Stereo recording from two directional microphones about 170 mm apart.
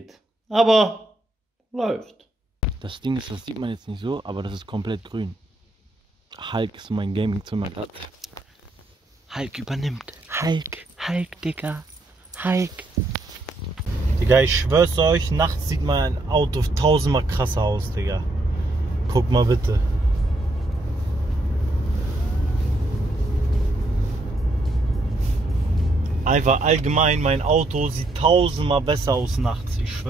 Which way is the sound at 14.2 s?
15° right (ahead or behind).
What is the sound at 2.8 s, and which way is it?
Speech, 25° right (ahead or behind).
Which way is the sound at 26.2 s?
45° right (ahead or behind).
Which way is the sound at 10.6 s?
15° right (ahead or behind).